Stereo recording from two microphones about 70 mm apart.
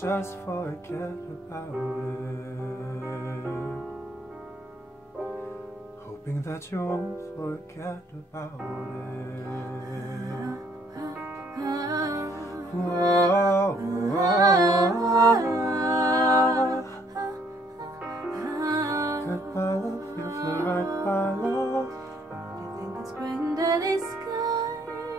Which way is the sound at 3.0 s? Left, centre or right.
Left.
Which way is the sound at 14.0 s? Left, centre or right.
Right.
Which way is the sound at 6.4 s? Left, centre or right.
Left.